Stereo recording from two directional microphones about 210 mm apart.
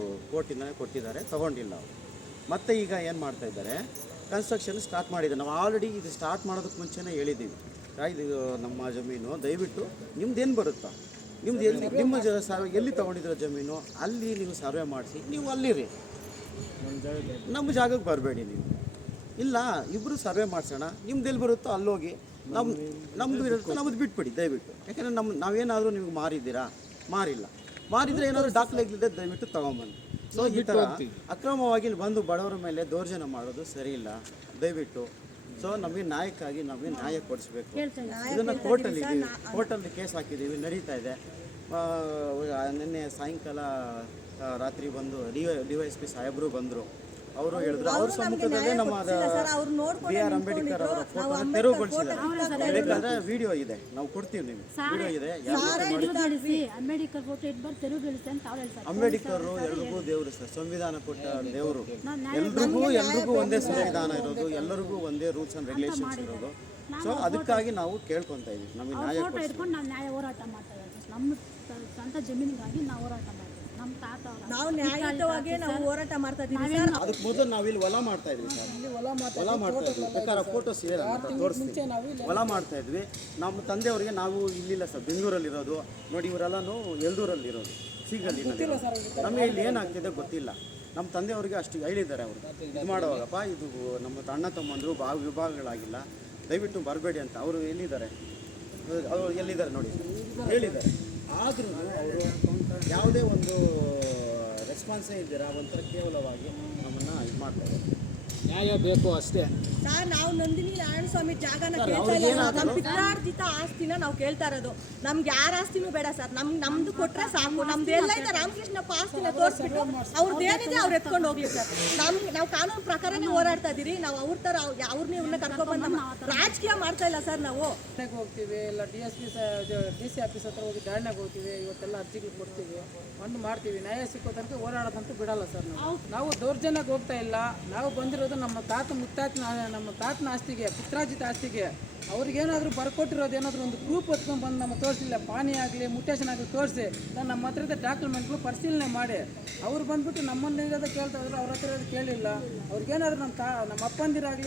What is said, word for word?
ಕೋರ್ಟಿಂದನೇ ಕೊಟ್ಟಿದ್ದಾರೆ, ತೊಗೊಂಡಿಲ್ಲ ಅವರು. ಮತ್ತು ಈಗ ಏನು ಮಾಡ್ತಾಯಿದ್ದಾರೆ, ಕನ್ಸ್ಟ್ರಕ್ಷನ್ ಸ್ಟಾರ್ಟ್ ಮಾಡಿದ್ದಾರೆ. ನಾವು ಆಲ್ರೆಡಿ ಇದು ಸ್ಟಾರ್ಟ್ ಮಾಡೋದಕ್ಕೆ ಮುಂಚೆನೇ ಹೇಳಿದ್ದೀವಿ, ಇದು ನಮ್ಮ ಜಮೀನು, ದಯವಿಟ್ಟು ನಿಮ್ದೇನು ಬರುತ್ತಾ, ನಿಮ್ದು ಎಲ್ಲಿ ನಿಮ್ಮ ಜ ಸರ್ವೆ ಎಲ್ಲಿ ತೊಗೊಂಡಿರೋ ಜಮೀನು ಅಲ್ಲಿ ನೀವು ಸರ್ವೆ ಮಾಡಿಸಿ, ನೀವು ಅಲ್ಲಿರಿ, ನಮ್ಮ ಜಾಗಕ್ಕೆ ಬರಬೇಡಿ ನೀವು. ಇಲ್ಲ ಇಬ್ಬರು ಸರ್ವೆ ಮಾಡಿಸೋಣ, ನಿಮ್ದು ಎಲ್ಲಿ ಬರುತ್ತೋ ಅಲ್ಲೋಗಿ, ನಮ್ಮ ನಮ್ಮದು ಇರುತ್ತೆ ನಮ್ಮದು ಬಿಟ್ಬಿಡಿ ದಯವಿಟ್ಟು. ಯಾಕೆಂದರೆ ನಮ್ಮ ನಾವೇನಾದರೂ ನಿಮ್ಗೆ ಮಾರಿದ್ದೀರಾ, ಮಾರಿಲ್ಲ, ಮಾರಿದರೆ ಏನಾದರೂ ದಾಖಲೆಗಳಿದೆ ದಯವಿಟ್ಟು ತೊಗೊಂಬಂದು. ಸೊ ಈ ಥರ ಅಕ್ರಮವಾಗಿ ಬಂದು ಬಡವರ ಮೇಲೆ ದೌರ್ಜನ್ಯ ಮಾಡೋದು ಸರಿ ಇಲ್ಲ, ದಯವಿಟ್ಟು. ಸೊ ನಮಗೆ ನ್ಯಾಯಕ್ಕಾಗಿ ನಮಗೆ ನ್ಯಾಯ ಕೊಡಿಸ್ಬೇಕು. ಇದನ್ನು ಕೋರ್ಟಲ್ಲಿ ಇದ್ದೀವಿ, ಕೋರ್ಟಲ್ಲಿ ಕೇಸ್ ಹಾಕಿದ್ದೀವಿ, ನಡೀತಾ ಇದೆ. ನಿನ್ನೆ ಸಾಯಂಕಾಲ ರಾತ್ರಿ ಬಂದು D D Y S P ಸಾಹೇಬರು ಬಂದರು. ಅವರು ಹೇಳಿದ್ರು, ಅವ್ರ ಸಮ್ಮುಖದಲ್ಲೇ ನಮ್ಮ ಬಿ ಆರ್ ಅಂಬೇಡ್ಕರ್ ಅವರ ಫೋಟೋ ತೆರವುಗೊಳಿಸಿದ್ದಾರೆ. ಬೇಕಾದ್ರೆ ವಿಡಿಯೋ ಇದೆ, ನಾವು ಕೊಡ್ತೀವಿ ನಿಮಗೆ, ವಿಡಿಯೋ ಇದೆ. ಅಂಬೇಡ್ಕರ್ ಎಲ್ರಿಗೂ ದೇವರು ಸರ್, ಸಂವಿಧಾನ ಕೊಟ್ಟ ದೇವರು. ಎಲ್ರಿಗೂ ಎಲ್ರಿಗೂ ಒಂದೇ ಸಂವಿಧಾನ ಇರೋದು, ಎಲ್ಲರಿಗೂ ಒಂದೇ ರೂಲ್ಸ್ ಆ್ಯಂಡ್ ರೆಗ್ಯುಲೇಷನ್ಸ್ ಇರೋದು. ಸೊ ಅದಕ್ಕಾಗಿ ನಾವು ಕೇಳ್ಕೊತಾ ಇದ್ದೀವಿ, ನಮಗೆ ನ್ಯಾಯ ಇಟ್ಕೊಂಡು ನಾವು ನ್ಯಾಯ ಹೋರಾಟ ಮಾಡ್ತಾ ಇದ್ದೀವಿ. ನಮ್ಮ ಸ್ವಂತ ಜಮೀನಿಗಾಗಿ ನಾವು ಹೋರಾಟ ಮಾಡ್ತೀವಿ. ನಮ್ಮ ತಾತ ನಾವು ನ್ಯಾಯಯುತವಾಗಿ ನಾವು ಹೋರಾಟ ಮಾಡ್ತಾ ಇದ್ದೀವಿ ಸರ್. ಅದಕ್ಕೆ ಮೊದಲು ನಾವು ಇಲ್ಲಿ ಹೊಲ ಮಾಡ್ತಾ ಇದ್ವಿ ಸರ್, ಹೊಲ ಮಾಡ್ತಾ ಇದ್ವಿ. ಬೇಕಾದ್ರೆ ಫೋಟೋಸ್ ತೋರಿಸ್ತೀವಿ. ಹೊಲ ಮಾಡ್ತಾ ಇದ್ವಿ. ನಮ್ಮ ತಂದೆಯವರಿಗೆ ನಾವು ಇಲ್ಲಿಲ್ಲ ಸರ್, ಬೆಂಗಳೂರಲ್ಲಿರೋದು. ನೋಡಿ ಇವರೆಲ್ಲನೂ ಎಲ್ದೂರಲ್ಲಿರೋದು, ಸಿಗಲ್ಲಿನಲ್ಲಿ. ನಮಗೆ ಇಲ್ಲಿ ಏನಾಗ್ತಿದೆ ಗೊತ್ತಿಲ್ಲ. ನಮ್ಮ ತಂದೆಯವರಿಗೆ ಅಷ್ಟು ಹೇಳಿದ್ದಾರೆ ಅವರು, ಇದು ಮಾಡೋವಾಗಪ್ಪ, ಇದು ನಮ್ಮ ಅಣ್ಣ ತಮ್ಮಂದರು ಭಾಗ ವಿಭಾಗಗಳಾಗಿಲ್ಲ, ದಯವಿಟ್ಟು ಬರಬೇಡಿ ಅಂತ. ಅವರು ಎಲ್ಲಿದ್ದಾರೆ, ಅವರು ಎಲ್ಲಿದ್ದಾರೆ ನೋಡಿ ಹೇಳಿದ್ದಾರೆ. ಆದ್ರೂ ಅವರು ಯಾವುದೇ ಒಂದು ರೆಸ್ಪಾನ್ಸೇ ಇದ್ದೀರಾ, ಒಂಥರ ಕೇವಲವಾಗಿ ನಮ್ಮನ್ನು ಇದು ಮಾಡ್ತಾರೆ. ನ್ಯಾಯ ಬೇಕು ಅಷ್ಟೇ ಸರ್. ನಾವು ನಂದಿನಿ ನಾರಾಯಣ ಸ್ವಾಮಿ ಜಾಗನ ಕೇಳ್ತಾ ಇಲ್ಲ, ನಮ್ಮ ಪಿತ್ರಾರ್ಜಿತ ಆಸ್ತಿನ ನಾವು ಕೇಳ್ತಾ ಇರೋದು. ನಮ್ಗೆ ಯಾರ ಆಸ್ತಿನೂ ಬೇಡ ಸರ್, ನಮ್ ನಮ್ದು ಕೊಟ್ರೆ ಸಾಕು. ನಮ್ದು ಎಲ್ಲ ಇದೆ, ರಾಮಕೃಷ್ಣಪ್ಪ ಆಸ್ತಿನ ತೋರಿಸ್ಬಿಟ್ಟು ಅವ್ರದ್ದು ಏನಿದೆ ಅವ್ರು ಎತ್ಕೊಂಡು ಹೋಗ್ಲಿ ಸರ್. ನಮ್ ನಾವು ಕಾನೂನು ಪ್ರಕಾರನೇ ಹೋರಾಡ್ತಾ ಇದೀರಿ. ನಾವು ಅವ್ರ ತರ ಅವ್ರನ್ನ ಇವ್ರನ್ನ ಕರ್ಕೊಂಡ್ಬಂದು ರಾಜಕೀಯ ಮಾಡ್ತಾ ಇಲ್ಲ ಸರ್. ನಾವು ಹೋಗ್ತೀವಿ, ಇಲ್ಲ D S P D C office ಹತ್ರ ಹೋಗಿ ಧರಣಿಗೆ ಹೋಗ್ತೀವಿ, ಇವತ್ತೆಲ್ಲ ಅರ್ಜಿಗಳು ಕೊಡ್ತೀವಿ, ಒಂದು ಮಾಡ್ತೀವಿ. ನ್ಯಾಯ ಸಿಕ್ಕೋ ತನಕ ಹೋರಾಡೋದಂತೂ ಬಿಡಲ್ಲ ಸರ್. ನಾವು ನಾವು ದೌರ್ಜನ್ಯಕ್ಕೆ ಹೋಗ್ತಾ ಇಲ್ಲ. ನಾವು ಬಂದಿರೋದು ನಮ್ಮ ತಾತ ಮುತ್ತಾತನ ನಮ್ಮ ತಾತನ ಆಸ್ತಿಗೆ, ಪಿತ್ರಾರ್ಜಿತ ಆಸ್ತಿಗೆ. ಅವ್ರಿಗೇನಾದರೂ ಬರ್ಕೊಟ್ಟಿರೋದು ಏನಾದರೂ ಒಂದು ಪ್ರೂಫ್ ಹೊತ್ಕೊಂಡು ಬಂದು ನಮ್ಮ ತೋರಿಸಿಲ್ಲ, ಪಾನಿ ಆಗಲಿ ಮುಟೇಷನ್ ಆಗಲಿ ತೋರಿಸಿ, ನಾನು ನಮ್ಮ ಹತ್ರದ ಡಾಕ್ಯುಮೆಂಟ್ಗಳು ಪರಿಶೀಲನೆ ಮಾಡಿ ಅವ್ರು ಬಂದ್ಬಿಟ್ಟು ನಮ್ಮನ್ನಿರೋದು ಕೇಳ್ತಾ ಇದ್ರು, ಅವ್ರ ಹತ್ರ ಇರೋದು ಕೇಳಿಲ್ಲ. ಅವ್ರಿಗೇನಾದರೂ ನಮ್ಮ ತಾ ನಮ್ಮ ಅಪ್ಪಂದಿರಾಗಲಿ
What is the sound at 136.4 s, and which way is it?
Speech, 5° right (ahead or behind).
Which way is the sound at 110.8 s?
40° right (ahead or behind).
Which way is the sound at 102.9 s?
45° left (ahead or behind).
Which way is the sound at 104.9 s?
45° left (ahead or behind).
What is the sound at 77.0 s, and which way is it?
Speech, 35° left (ahead or behind).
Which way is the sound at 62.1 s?
5° right (ahead or behind).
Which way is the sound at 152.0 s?
10° right (ahead or behind).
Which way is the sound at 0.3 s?
5° left (ahead or behind).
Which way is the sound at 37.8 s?
15° right (ahead or behind).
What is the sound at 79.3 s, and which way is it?
Speech, 30° left (ahead or behind).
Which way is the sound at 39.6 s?
5° left (ahead or behind).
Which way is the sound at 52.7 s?
5° left (ahead or behind).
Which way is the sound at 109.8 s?
40° right (ahead or behind).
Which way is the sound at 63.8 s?
Centre (ahead or behind).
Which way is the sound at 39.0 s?
10° right (ahead or behind).